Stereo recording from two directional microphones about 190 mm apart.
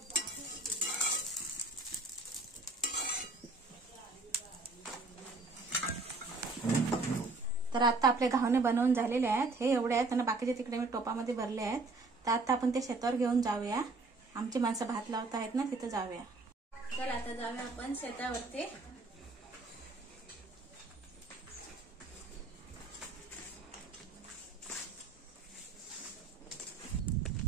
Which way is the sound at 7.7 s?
20° right (ahead or behind).